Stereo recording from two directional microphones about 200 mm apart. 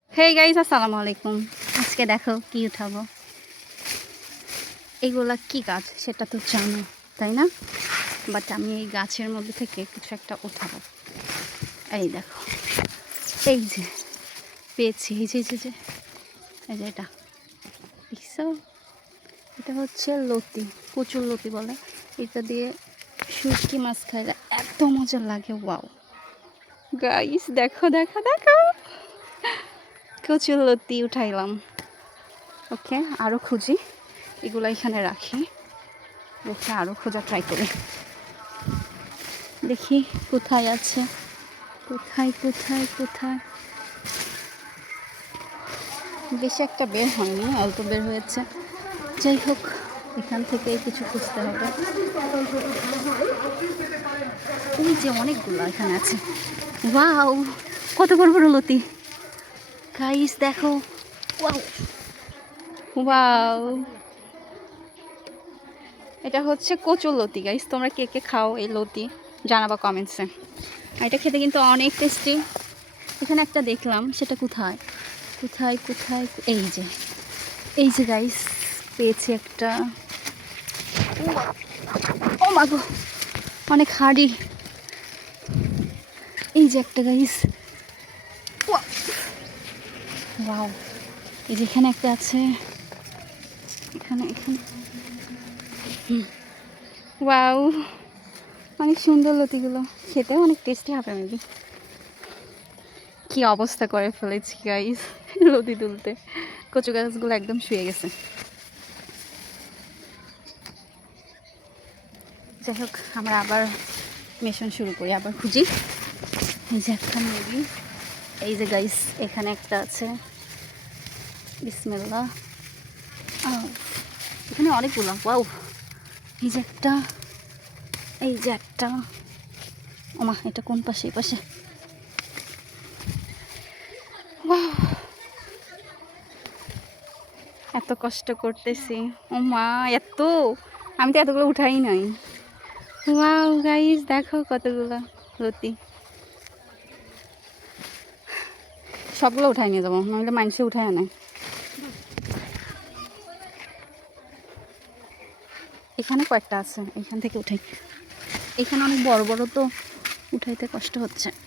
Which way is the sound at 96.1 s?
25° right (ahead or behind).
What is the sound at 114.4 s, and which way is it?
Speech, 35° right (ahead or behind).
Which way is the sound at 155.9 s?
20° right (ahead or behind).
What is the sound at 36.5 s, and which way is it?
Speech, 10° right (ahead or behind).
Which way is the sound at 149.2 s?
25° right (ahead or behind).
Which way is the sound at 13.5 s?
5° left (ahead or behind).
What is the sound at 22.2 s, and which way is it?
Speech, 15° right (ahead or behind).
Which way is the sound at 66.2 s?
5° right (ahead or behind).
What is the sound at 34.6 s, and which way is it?
Speech, 5° right (ahead or behind).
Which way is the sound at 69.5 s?
5° left (ahead or behind).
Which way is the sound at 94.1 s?
10° right (ahead or behind).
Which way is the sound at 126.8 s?
15° right (ahead or behind).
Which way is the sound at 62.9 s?
Centre (ahead or behind).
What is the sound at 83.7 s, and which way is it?
Speech, 20° right (ahead or behind).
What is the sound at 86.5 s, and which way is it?
Speech, 20° right (ahead or behind).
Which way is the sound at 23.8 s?
25° right (ahead or behind).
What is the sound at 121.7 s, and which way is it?
Speech, 20° right (ahead or behind).